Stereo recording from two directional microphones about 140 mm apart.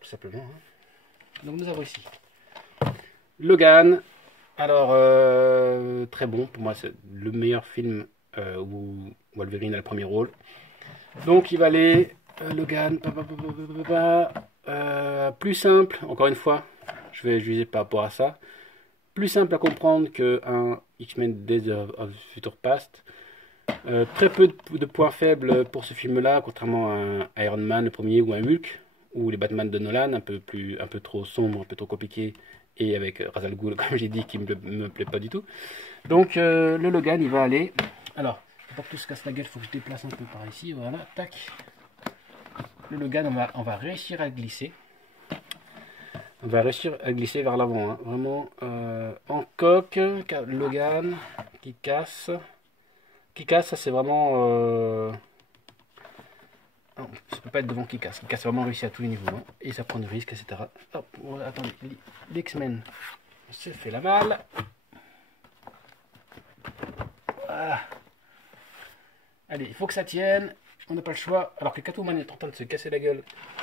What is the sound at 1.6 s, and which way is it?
Speech, 70° right (ahead or behind).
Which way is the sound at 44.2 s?
60° right (ahead or behind).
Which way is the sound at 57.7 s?
30° right (ahead or behind).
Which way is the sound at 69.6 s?
65° right (ahead or behind).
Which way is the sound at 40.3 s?
30° right (ahead or behind).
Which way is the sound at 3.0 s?
65° right (ahead or behind).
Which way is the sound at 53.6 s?
35° right (ahead or behind).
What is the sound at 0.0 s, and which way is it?
Speech, 70° right (ahead or behind).